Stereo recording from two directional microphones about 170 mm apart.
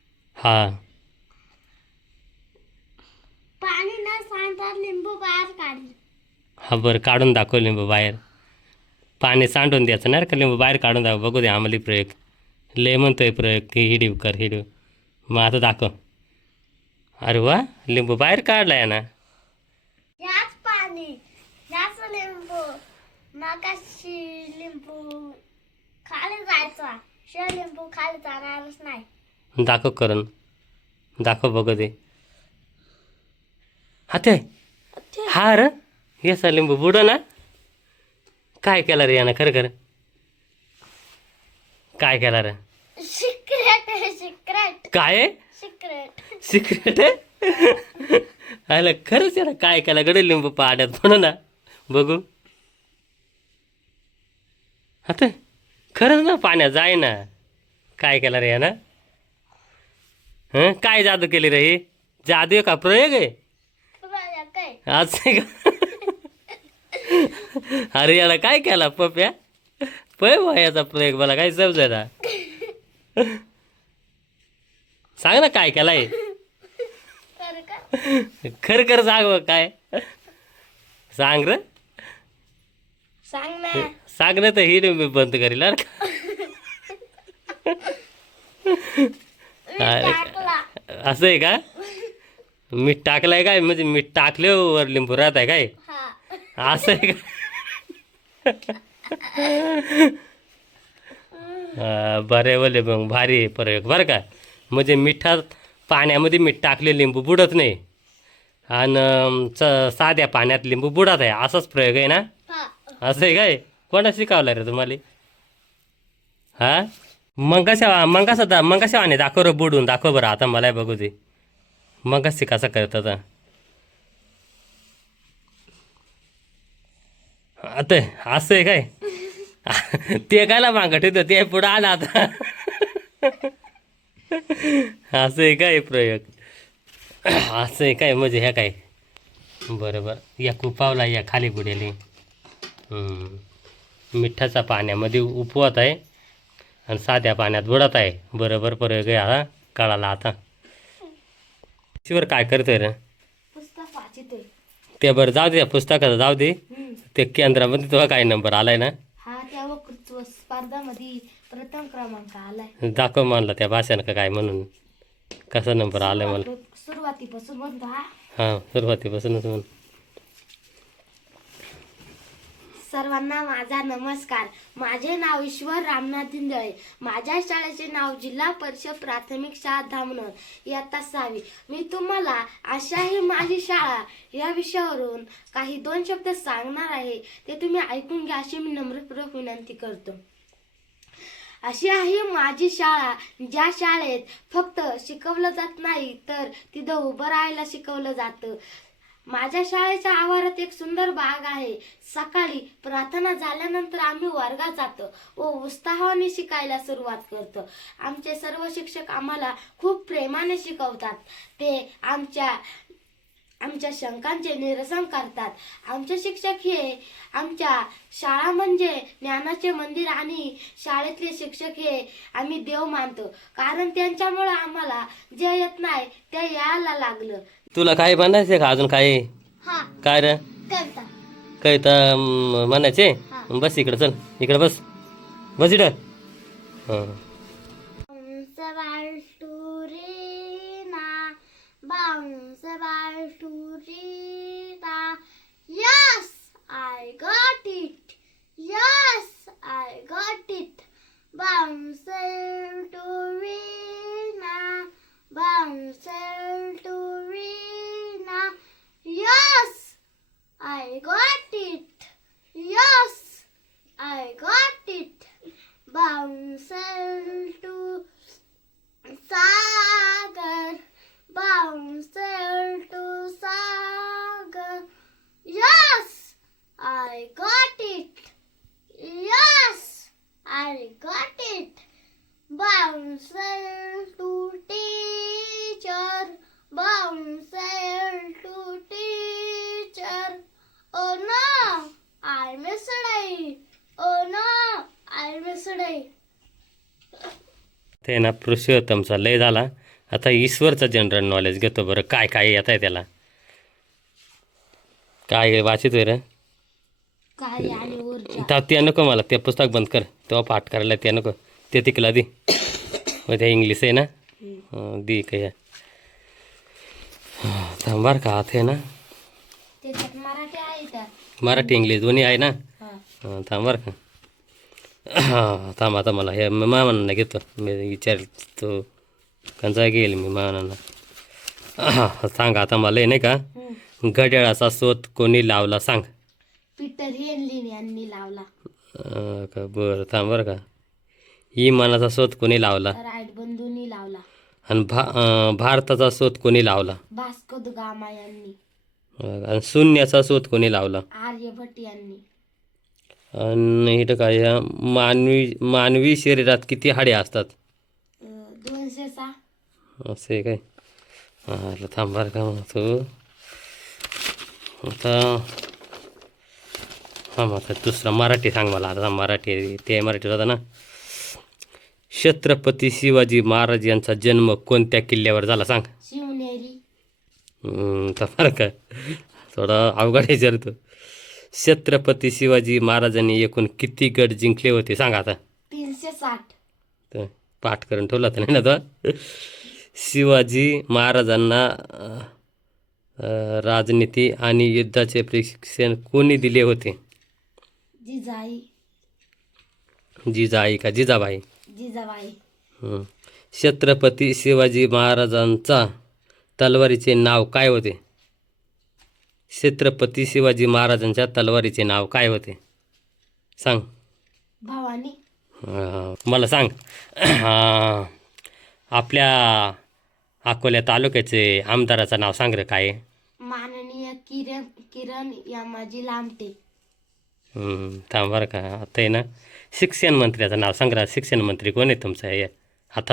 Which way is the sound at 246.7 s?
25° left (ahead or behind).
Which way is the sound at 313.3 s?
Centre (ahead or behind).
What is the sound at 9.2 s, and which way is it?
Speech, 25° left (ahead or behind).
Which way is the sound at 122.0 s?
5° left (ahead or behind).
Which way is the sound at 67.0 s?
10° right (ahead or behind).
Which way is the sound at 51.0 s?
25° left (ahead or behind).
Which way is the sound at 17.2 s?
25° left (ahead or behind).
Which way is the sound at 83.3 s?
10° right (ahead or behind).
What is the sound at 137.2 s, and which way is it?
Throat clearing, centre (ahead or behind).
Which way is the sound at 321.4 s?
5° right (ahead or behind).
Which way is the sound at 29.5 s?
20° left (ahead or behind).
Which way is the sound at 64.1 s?
35° left (ahead or behind).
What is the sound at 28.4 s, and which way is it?
A child's voice, 35° left (ahead or behind).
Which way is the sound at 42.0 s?
10° left (ahead or behind).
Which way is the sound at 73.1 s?
15° left (ahead or behind).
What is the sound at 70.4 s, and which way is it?
Speech, 10° left (ahead or behind).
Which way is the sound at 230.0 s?
Centre (ahead or behind).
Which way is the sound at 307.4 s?
30° left (ahead or behind).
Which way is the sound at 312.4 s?
35° left (ahead or behind).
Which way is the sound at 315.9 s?
Centre (ahead or behind).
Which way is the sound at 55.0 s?
5° left (ahead or behind).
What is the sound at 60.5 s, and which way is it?
Speech, 5° left (ahead or behind).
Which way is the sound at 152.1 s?
10° left (ahead or behind).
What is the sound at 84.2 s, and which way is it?
A man's voice, 20° left (ahead or behind).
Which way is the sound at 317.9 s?
5° right (ahead or behind).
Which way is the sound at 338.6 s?
Centre (ahead or behind).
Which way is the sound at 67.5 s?
15° left (ahead or behind).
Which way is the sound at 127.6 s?
Centre (ahead or behind).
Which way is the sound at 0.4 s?
25° left (ahead or behind).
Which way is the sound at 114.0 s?
30° left (ahead or behind).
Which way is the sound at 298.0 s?
5° left (ahead or behind).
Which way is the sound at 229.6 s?
20° left (ahead or behind).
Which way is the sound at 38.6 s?
15° left (ahead or behind).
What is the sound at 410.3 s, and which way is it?
Speech, centre (ahead or behind).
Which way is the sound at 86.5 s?
20° left (ahead or behind).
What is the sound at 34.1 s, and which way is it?
Speech, 15° left (ahead or behind).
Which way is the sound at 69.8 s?
15° left (ahead or behind).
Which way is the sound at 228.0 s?
Centre (ahead or behind).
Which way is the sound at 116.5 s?
20° left (ahead or behind).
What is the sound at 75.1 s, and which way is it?
A man's voice, 25° left (ahead or behind).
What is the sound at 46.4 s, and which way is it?
Speech, 25° left (ahead or behind).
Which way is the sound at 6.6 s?
25° left (ahead or behind).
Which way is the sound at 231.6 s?
Centre (ahead or behind).